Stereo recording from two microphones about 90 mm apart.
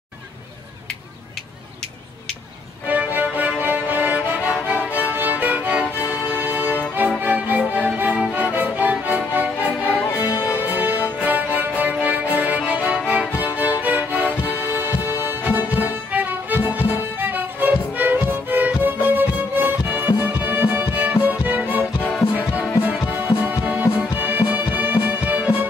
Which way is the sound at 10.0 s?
35° left (ahead or behind).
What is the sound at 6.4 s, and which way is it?
Music, 20° right (ahead or behind).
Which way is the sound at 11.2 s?
20° right (ahead or behind).